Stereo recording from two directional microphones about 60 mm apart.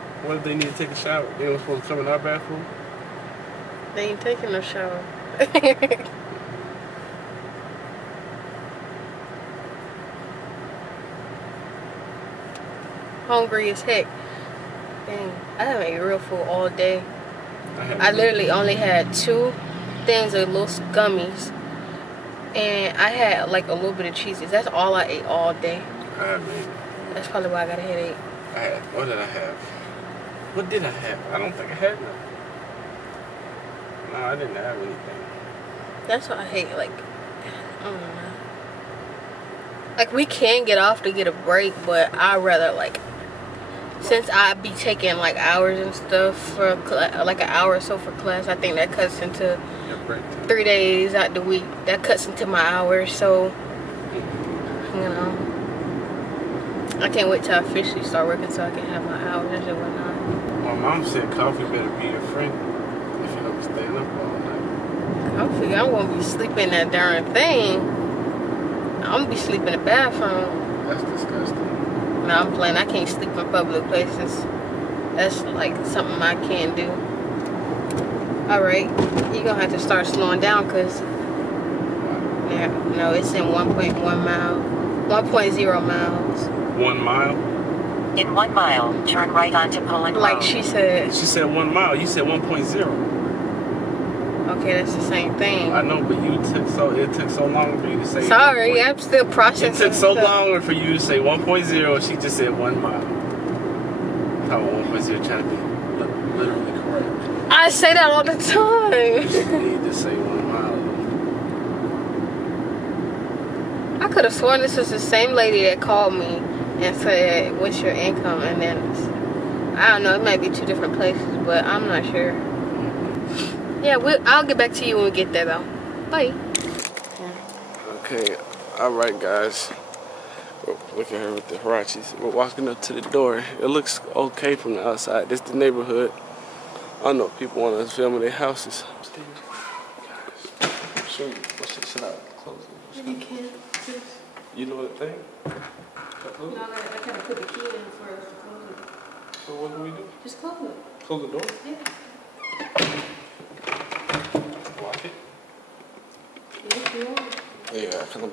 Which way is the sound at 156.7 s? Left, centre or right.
Left.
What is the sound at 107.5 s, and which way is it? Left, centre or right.
Speech, centre.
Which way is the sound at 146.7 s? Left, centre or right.
Left.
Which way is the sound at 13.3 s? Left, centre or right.
Centre.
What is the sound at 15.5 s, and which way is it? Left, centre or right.
Speech, centre.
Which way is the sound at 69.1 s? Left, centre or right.
Centre.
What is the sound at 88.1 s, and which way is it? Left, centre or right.
Speech, left.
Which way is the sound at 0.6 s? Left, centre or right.
Right.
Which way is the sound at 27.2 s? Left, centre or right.
Centre.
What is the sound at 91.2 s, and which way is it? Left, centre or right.
Speech, right.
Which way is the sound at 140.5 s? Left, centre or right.
Left.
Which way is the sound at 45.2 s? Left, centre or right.
Centre.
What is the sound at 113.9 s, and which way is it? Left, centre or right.
Speech, centre.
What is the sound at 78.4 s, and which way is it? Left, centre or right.
Speech, centre.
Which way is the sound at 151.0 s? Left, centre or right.
Left.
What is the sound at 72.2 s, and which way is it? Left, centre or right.
Speech, centre.